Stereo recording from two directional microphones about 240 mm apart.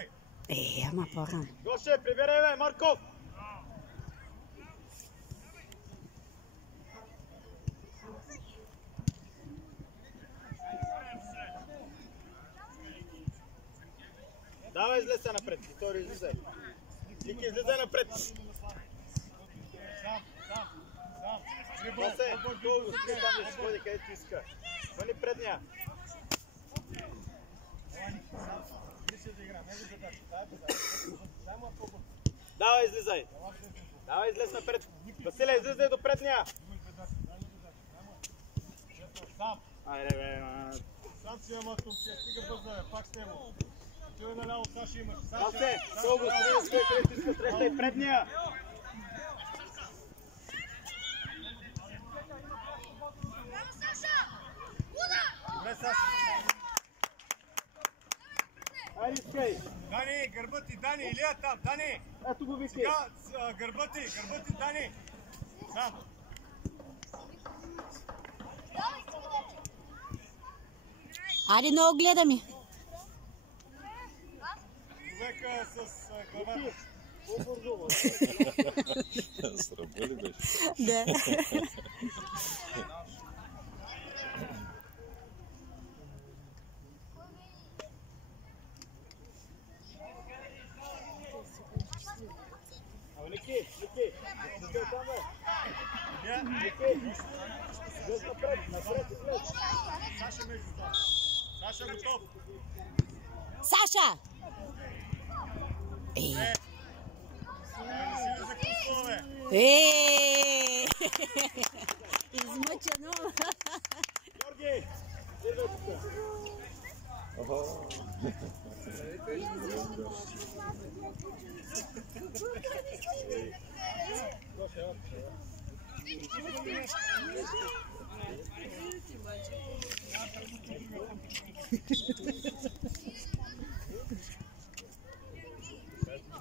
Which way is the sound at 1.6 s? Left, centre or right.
Left.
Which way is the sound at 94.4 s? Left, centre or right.
Left.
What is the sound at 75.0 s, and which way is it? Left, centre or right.
Speech, right.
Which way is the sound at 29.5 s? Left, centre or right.
Right.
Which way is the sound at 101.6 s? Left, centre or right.
Right.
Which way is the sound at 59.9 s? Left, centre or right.
Right.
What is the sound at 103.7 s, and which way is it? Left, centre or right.
Speech, right.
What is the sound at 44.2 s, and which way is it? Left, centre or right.
Speech, right.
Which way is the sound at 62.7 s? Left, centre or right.
Right.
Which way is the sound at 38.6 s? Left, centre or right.
Right.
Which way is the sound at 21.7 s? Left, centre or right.
Left.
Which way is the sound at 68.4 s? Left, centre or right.
Right.